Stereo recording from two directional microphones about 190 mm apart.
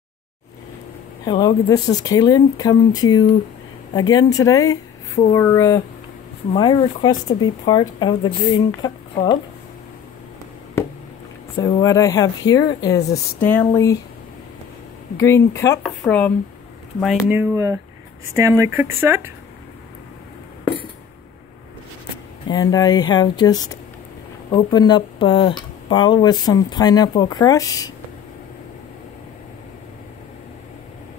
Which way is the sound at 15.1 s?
15° left (ahead or behind).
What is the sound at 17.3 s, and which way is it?
Speech, 15° right (ahead or behind).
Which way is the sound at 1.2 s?
20° left (ahead or behind).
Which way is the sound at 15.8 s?
5° left (ahead or behind).